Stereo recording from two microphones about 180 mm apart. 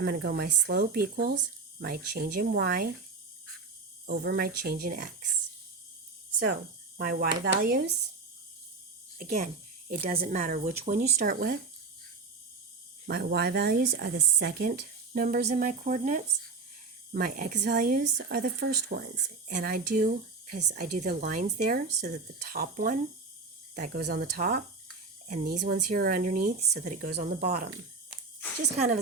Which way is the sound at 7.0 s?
55° right (ahead or behind).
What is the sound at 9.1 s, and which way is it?
Speech, 45° right (ahead or behind).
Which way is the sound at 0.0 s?
60° right (ahead or behind).